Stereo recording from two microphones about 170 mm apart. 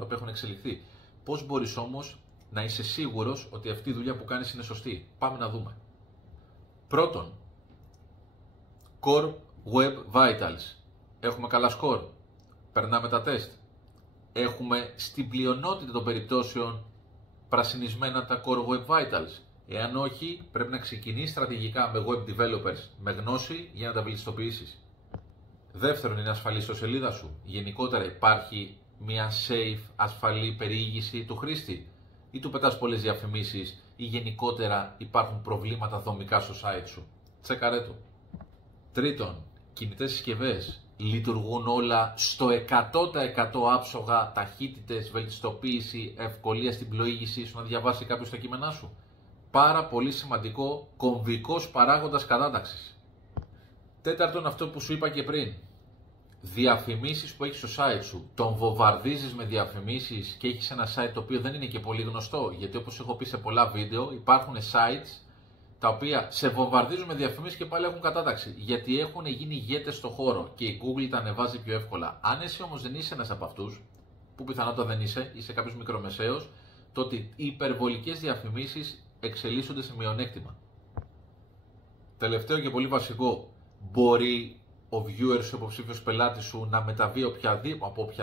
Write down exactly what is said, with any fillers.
τα οποία έχουν εξελιχθεί. Πώς μπορείς όμως να είσαι σίγουρος ότι αυτή η δουλειά που κάνεις είναι σωστή? Πάμε να δούμε. Πρώτον, Core Web Vitals. Έχουμε καλά σκορ. Περνάμε τα τεστ. Έχουμε στην πλειονότητα των περιπτώσεων πρασινισμένα τα Core Web Vitals. Εάν όχι, πρέπει να ξεκινήσεις στρατηγικά με web developers με γνώση για να τα βελτιστοποιήσεις. Δεύτερον, είναι ασφαλή ιστοσελίδα σου. Γενικότερα υπάρχει μια safe, ασφαλή περιήγηση του χρήστη, ή του πετάς πολλές διαφημίσεις, ή γενικότερα υπάρχουν προβλήματα δομικά στο site σου? Τσεκαρέ το. Τρίτον, κινητές συσκευές. Λειτουργούν όλα στο εκατό τοις εκατό άψογα, ταχύτητες, βελτιστοποίηση, ευκολία στην πλοήγησή σου, να διαβάσει κάποιος τα κείμενά σου? Πάρα πολύ σημαντικό, κομβικός παράγοντας κατάταξης. Τέταρτον, αυτό που σου είπα και πριν. Διαφημίσεις που έχεις στο site σου. Τον βομβαρδίζεις με διαφημίσεις και έχεις ένα site το οποίο δεν είναι και πολύ γνωστό. Γιατί όπως έχω πει σε πολλά βίντεο, υπάρχουν sites τα οποία σε βομβαρδίζουν με διαφημίσεις και πάλι έχουν κατάταξη. Γιατί έχουν γίνει ηγέτες στο χώρο και η Google τα ανεβάζει πιο εύκολα. Αν εσύ όμως δεν είσαι ένας από αυτούς, που πιθανότατα δεν είσαι, είσαι κάποιος μικρομεσαίος, τότε οι υπερβολικές διαφημίσεις εξελίσσονται σε μειονέκτημα. Τελευταίο και πολύ βασικό, μπορεί ο viewer, ο υποψήφιος πελάτης σου, να μεταβεί οποιαδήποτε, από οποιαδήποτε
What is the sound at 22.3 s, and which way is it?
Speech, 20° left (ahead or behind).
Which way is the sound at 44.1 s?
15° left (ahead or behind).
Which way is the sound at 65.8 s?
20° left (ahead or behind).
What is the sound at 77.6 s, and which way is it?
A man's voice, 20° left (ahead or behind).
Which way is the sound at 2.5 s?
15° left (ahead or behind).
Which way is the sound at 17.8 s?
15° left (ahead or behind).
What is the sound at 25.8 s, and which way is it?
Speech, 20° left (ahead or behind).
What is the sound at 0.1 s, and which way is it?
Speech, 15° left (ahead or behind).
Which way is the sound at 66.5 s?
15° left (ahead or behind).